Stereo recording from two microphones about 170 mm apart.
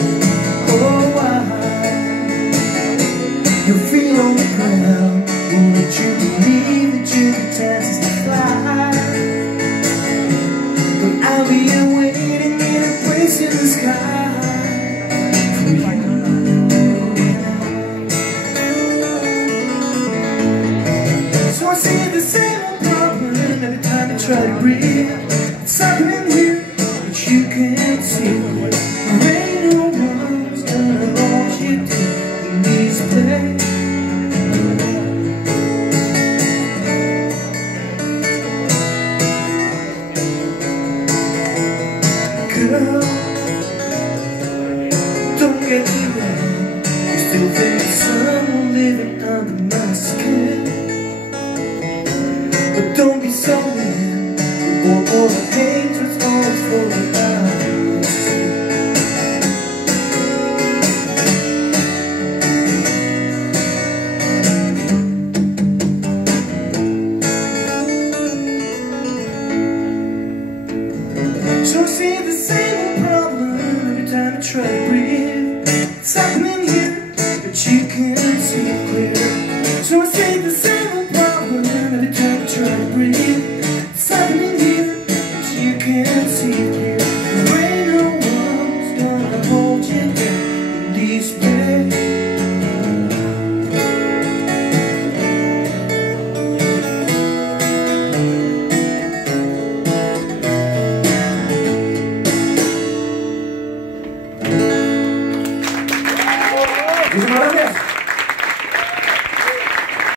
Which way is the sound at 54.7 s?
30° right (ahead or behind).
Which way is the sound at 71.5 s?
30° right (ahead or behind).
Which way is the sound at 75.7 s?
35° right (ahead or behind).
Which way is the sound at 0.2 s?
30° right (ahead or behind).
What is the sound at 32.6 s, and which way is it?
Music, 30° right (ahead or behind).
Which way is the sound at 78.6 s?
30° right (ahead or behind).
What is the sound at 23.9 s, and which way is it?
Music, 30° right (ahead or behind).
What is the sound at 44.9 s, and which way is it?
Music, 30° right (ahead or behind).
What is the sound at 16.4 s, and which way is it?
Music, 30° right (ahead or behind).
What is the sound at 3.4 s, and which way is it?
Music, 35° right (ahead or behind).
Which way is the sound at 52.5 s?
30° right (ahead or behind).